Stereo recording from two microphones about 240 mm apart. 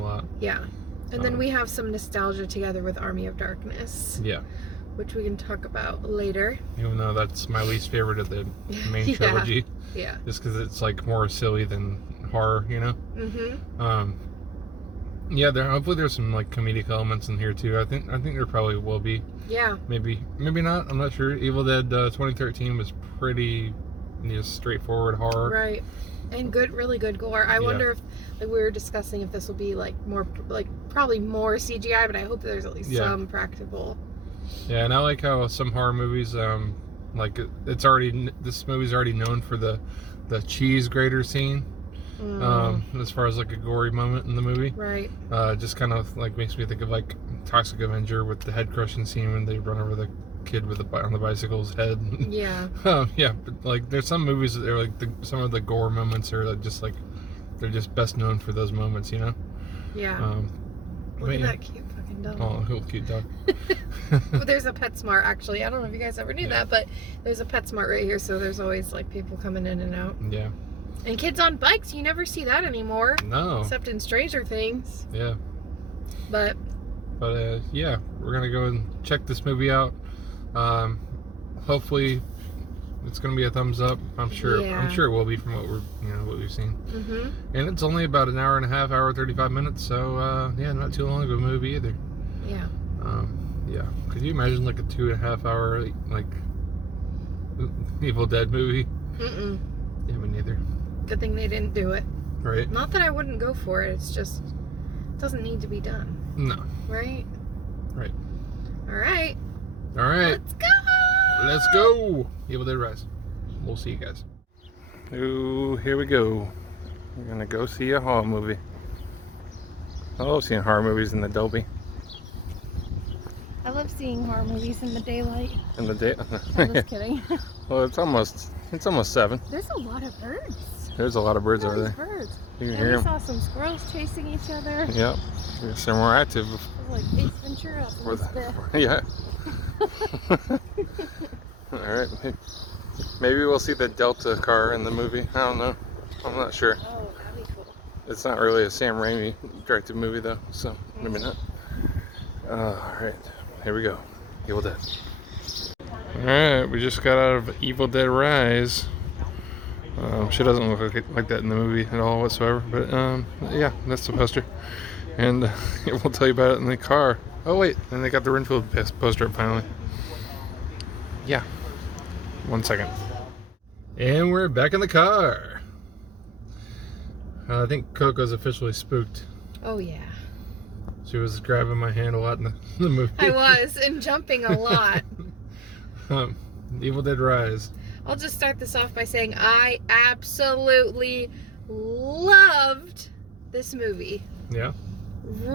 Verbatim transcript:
a lot. Yeah. And um, then we have some nostalgia together with Army of Darkness. Yeah. Which we can talk about later. Even though that's my least favorite of the main yeah. trilogy. Yeah. Just because it's like more silly than horror, you know? Mm-hmm. Um, yeah, there. Hopefully there's some like comedic elements in here too. I think I think there probably will be. Yeah. Maybe, maybe not. I'm not sure. Evil Dead uh, twenty thirteen was pretty just straightforward horror. Right. And good, really good gore. I yeah. wonder if, like we were discussing, if this will be like more, like probably more C G I, but I hope there's at least yeah. some practical. Yeah, and I like how some horror movies, um, like it's already, this movie's already known for the, the cheese grater scene, mm. um, as far as like a gory moment in the movie. Right. Uh, just kind of like makes me think of like Toxic Avenger with the head crushing scene when they run over the kid with the on the bicycle's head. Yeah. um, yeah, but like there's some movies that are like the, some of the gore moments are like, just like they're just best known for those moments, you know. Yeah. Um, Look at yeah. that cute fucking dog. Oh, little cute dog. Well, there's a PetSmart actually. I don't know if you guys ever knew yeah. that, but there's a PetSmart right here, so there's always like people coming in and out. Yeah. And kids on bikes, you never see that anymore. No. Except in Stranger Things. Yeah. But. But uh, yeah, we're gonna go and check this movie out. Um, hopefully it's going to be a thumbs up. I'm sure yeah. I'm sure it will be from what we're, you know, what we've seen. Mm-hmm. And it's only about an hour and a half, hour thirty-five minutes, so uh, yeah, not too long of a movie either. Yeah. Um, yeah. Could you imagine like a two and a half hour like Evil Dead movie? Mm-mm. Yeah, me neither. Good thing they didn't do it. Right. Not that I wouldn't go for it, it's just it doesn't need to be done. No. Right? Right. All right. All right. Let's go. Let's go. Evil Dead Rise. We'll see you guys. Oh, here we go. We're gonna go see a horror movie. I love seeing horror movies in the Dolby. I love seeing horror movies in the daylight. In the day. I'm just kidding. Well, it's almost it's almost seven. There's a lot of birds. There's a lot of birds over there. Birds. You can and hear we them. saw some squirrels chasing each other. Yep. They're some more active. It was like Ace Ventura. For the, for, yeah. Alright, maybe we'll see the Delta car in the movie. I don't know. I'm not sure. Oh, that'd be cool. It's not really a Sam Raimi directed movie though, so maybe not. Uh, Alright, here we go. Evil Dead. Alright, we just got out of Evil Dead Rise. Um, she doesn't look like, like that in the movie at all whatsoever, but um, yeah, that's the poster. And uh, we'll tell you about it in the car. Oh wait, and they got the Renfield poster up finally. Yeah. One second. And we're back in the car. Uh, I think Coco's officially spooked. Oh yeah. She was grabbing my hand a lot in the, the movie. I was, and jumping a lot. um, Evil Dead Rise. I'll just start this off by saying I absolutely loved this movie. Yeah.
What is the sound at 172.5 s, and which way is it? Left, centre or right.
Speech, centre.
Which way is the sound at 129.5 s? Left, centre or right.
Centre.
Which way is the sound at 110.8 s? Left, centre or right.
Right.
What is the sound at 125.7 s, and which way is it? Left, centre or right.
Speech, centre.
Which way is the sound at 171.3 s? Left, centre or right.
Centre.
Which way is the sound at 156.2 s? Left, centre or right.
Centre.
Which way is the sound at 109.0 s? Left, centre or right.
Centre.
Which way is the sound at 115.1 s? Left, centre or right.
Centre.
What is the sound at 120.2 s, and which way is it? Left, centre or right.
Speech, centre.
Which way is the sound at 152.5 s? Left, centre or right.
Centre.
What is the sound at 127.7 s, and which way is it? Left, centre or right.
Speech, centre.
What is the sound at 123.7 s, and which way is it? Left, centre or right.
A woman's voice, right.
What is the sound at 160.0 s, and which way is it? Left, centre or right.
Speech, centre.